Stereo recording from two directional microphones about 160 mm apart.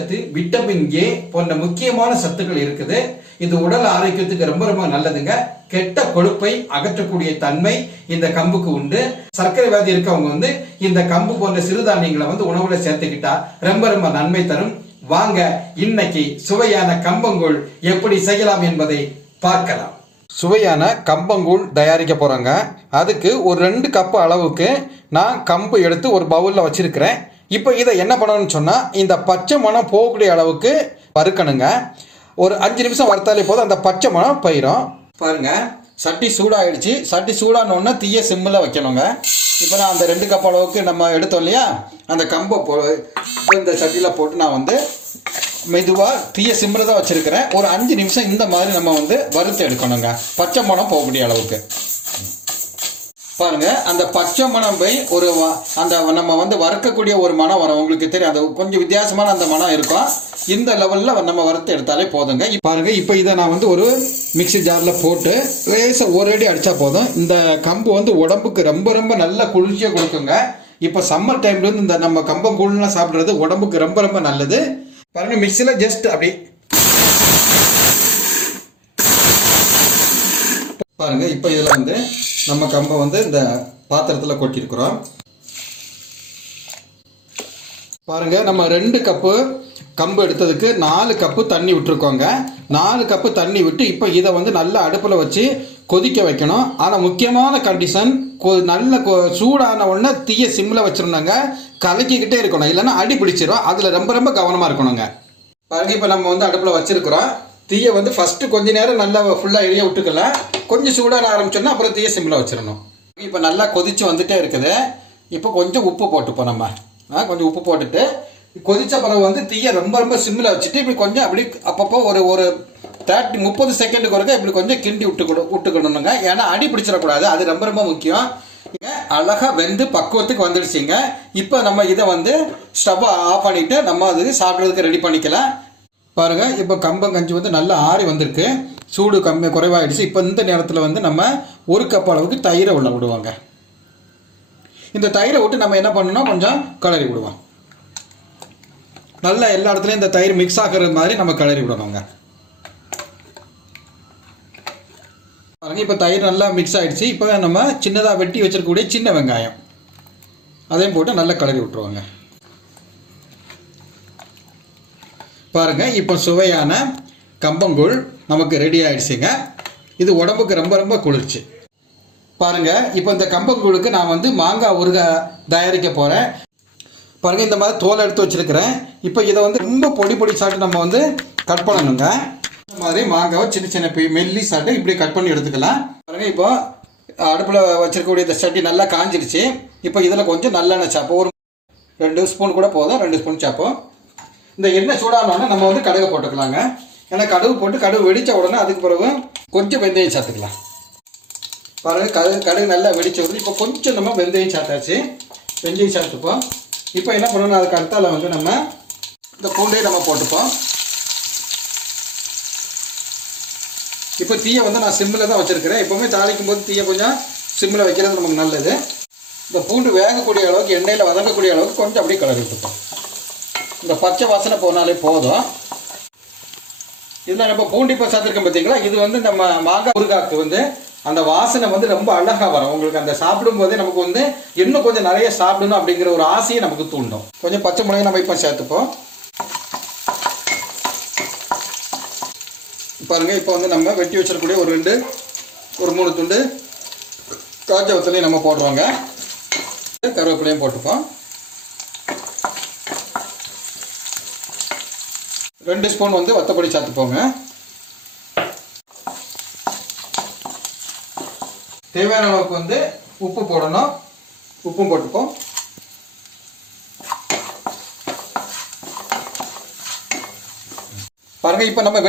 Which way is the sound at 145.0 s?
60° right (ahead or behind).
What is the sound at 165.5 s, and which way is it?
Speech, 45° right (ahead or behind).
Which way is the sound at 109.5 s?
25° right (ahead or behind).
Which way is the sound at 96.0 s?
35° right (ahead or behind).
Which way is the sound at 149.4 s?
60° right (ahead or behind).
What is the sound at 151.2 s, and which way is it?
Speech, 55° right (ahead or behind).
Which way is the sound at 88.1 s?
40° right (ahead or behind).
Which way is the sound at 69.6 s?
65° right (ahead or behind).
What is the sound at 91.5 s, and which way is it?
Speech, 40° right (ahead or behind).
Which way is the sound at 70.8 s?
55° right (ahead or behind).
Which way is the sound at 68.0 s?
40° right (ahead or behind).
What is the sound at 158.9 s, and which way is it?
A man's voice, 40° right (ahead or behind).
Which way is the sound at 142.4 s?
55° right (ahead or behind).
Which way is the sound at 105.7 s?
20° right (ahead or behind).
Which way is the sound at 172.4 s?
35° right (ahead or behind).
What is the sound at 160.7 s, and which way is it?
Speech, 40° right (ahead or behind).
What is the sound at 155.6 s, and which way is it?
Speech, 40° right (ahead or behind).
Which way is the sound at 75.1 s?
90° left.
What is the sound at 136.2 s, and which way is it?
Speech, 35° right (ahead or behind).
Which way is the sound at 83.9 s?
50° right (ahead or behind).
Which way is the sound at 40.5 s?
50° right (ahead or behind).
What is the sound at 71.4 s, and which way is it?
Speech, 40° right (ahead or behind).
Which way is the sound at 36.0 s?
40° right (ahead or behind).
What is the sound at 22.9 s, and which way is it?
Speech, 5° right (ahead or behind).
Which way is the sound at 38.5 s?
50° right (ahead or behind).